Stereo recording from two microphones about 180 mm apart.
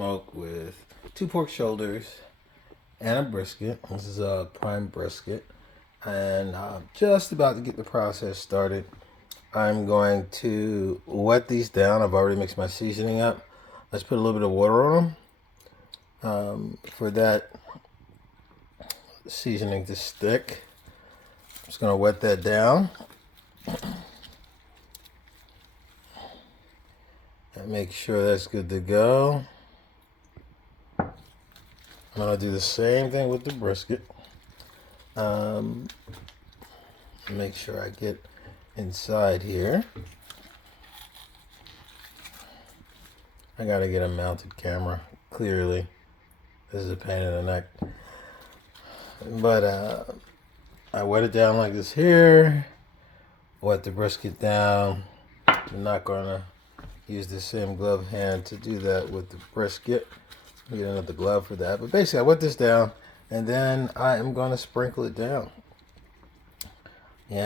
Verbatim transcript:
smoke with two pork shoulders and a brisket. This is a prime brisket. And I'm just about to get the process started. I'm going to wet these down. I've already mixed my seasoning up. Let's put a little bit of water on them. Um, for that seasoning to stick, I'm just going to wet that down. And make sure that's good to go. I'm going to do the same thing with the brisket. Um, make sure I get inside here. I got to get a mounted camera, clearly. This is a pain in the neck. But uh, I wet it down like this here. Wet the brisket down. I'm not going to use the same glove hand to do that with the brisket. Get another glove for that. But basically, I wet this down, and then I am going to sprinkle it down.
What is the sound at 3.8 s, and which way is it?
Speech, 20° left (ahead or behind).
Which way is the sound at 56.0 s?
25° left (ahead or behind).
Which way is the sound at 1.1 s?
10° left (ahead or behind).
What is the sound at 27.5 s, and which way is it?
Speech, 30° left (ahead or behind).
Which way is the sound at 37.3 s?
30° left (ahead or behind).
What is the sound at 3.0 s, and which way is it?
Speech, 10° left (ahead or behind).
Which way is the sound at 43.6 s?
30° left (ahead or behind).